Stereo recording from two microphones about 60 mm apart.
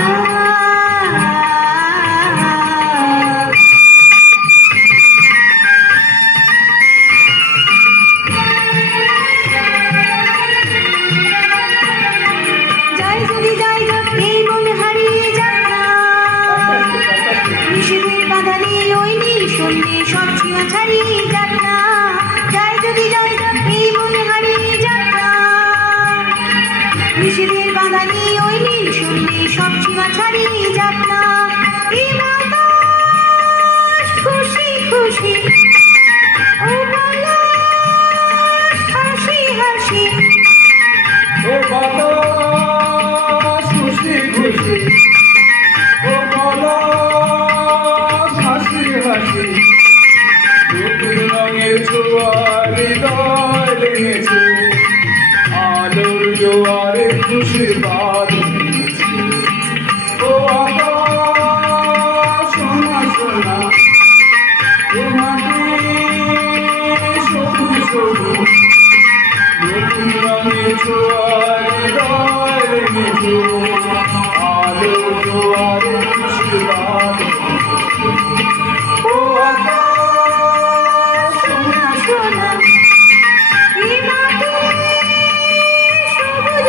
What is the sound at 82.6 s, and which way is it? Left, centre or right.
Music, right.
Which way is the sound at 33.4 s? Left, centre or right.
Right.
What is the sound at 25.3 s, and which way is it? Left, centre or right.
Music, right.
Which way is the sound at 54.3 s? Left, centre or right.
Right.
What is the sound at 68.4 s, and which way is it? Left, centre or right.
Music, right.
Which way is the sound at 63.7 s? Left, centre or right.
Right.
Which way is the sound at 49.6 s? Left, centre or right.
Right.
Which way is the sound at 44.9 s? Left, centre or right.
Right.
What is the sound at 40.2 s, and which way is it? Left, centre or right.
Music, right.